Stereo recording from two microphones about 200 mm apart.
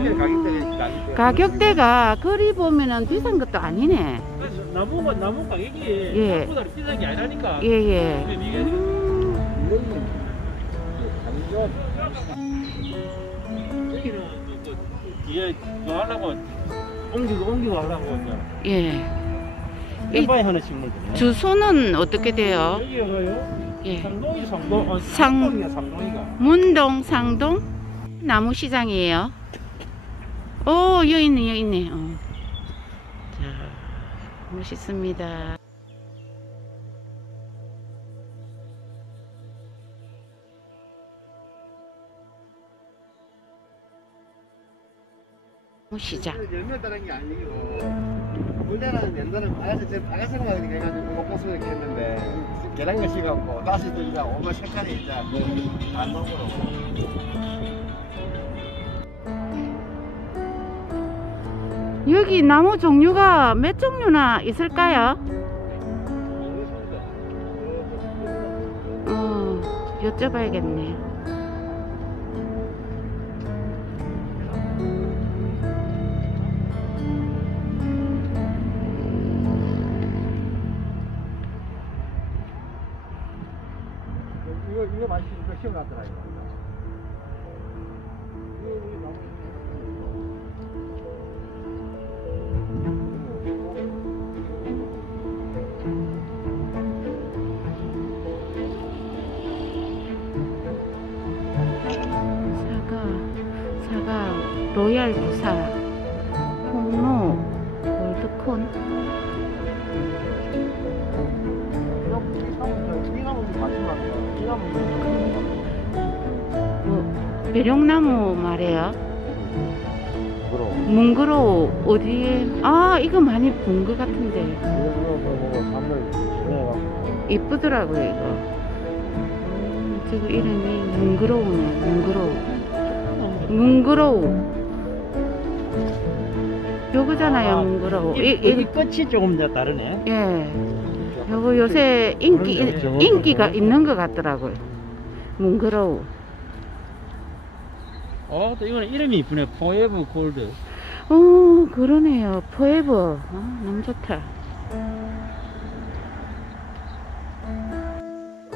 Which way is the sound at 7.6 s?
5° right (ahead or behind).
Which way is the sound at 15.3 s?
10° right (ahead or behind).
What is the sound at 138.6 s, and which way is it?
Speech, 45° left (ahead or behind).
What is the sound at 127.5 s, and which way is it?
Speech, 10° right (ahead or behind).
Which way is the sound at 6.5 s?
70° right (ahead or behind).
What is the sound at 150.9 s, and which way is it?
Speech, 10° right (ahead or behind).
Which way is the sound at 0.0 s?
85° right.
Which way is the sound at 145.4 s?
10° right (ahead or behind).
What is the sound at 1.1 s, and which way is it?
Speech, 5° right (ahead or behind).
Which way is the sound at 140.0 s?
15° right (ahead or behind).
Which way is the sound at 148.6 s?
85° right.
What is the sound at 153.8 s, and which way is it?
Speech, centre (ahead or behind).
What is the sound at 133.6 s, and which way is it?
Speech, 10° right (ahead or behind).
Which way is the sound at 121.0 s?
5° right (ahead or behind).